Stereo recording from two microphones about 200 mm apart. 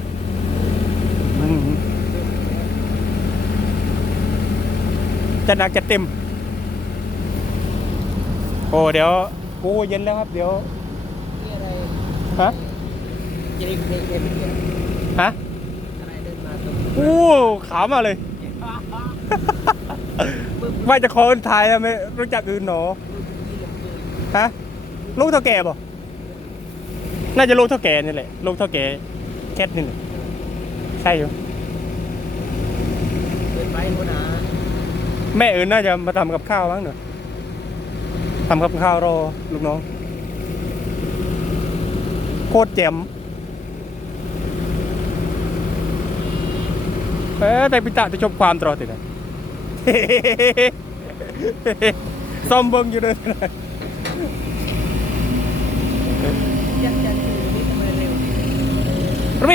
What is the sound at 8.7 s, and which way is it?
Speech, centre (ahead or behind).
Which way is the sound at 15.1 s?
5° left (ahead or behind).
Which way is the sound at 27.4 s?
Centre (ahead or behind).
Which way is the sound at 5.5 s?
15° left (ahead or behind).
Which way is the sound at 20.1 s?
5° left (ahead or behind).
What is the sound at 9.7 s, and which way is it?
Speech, 25° left (ahead or behind).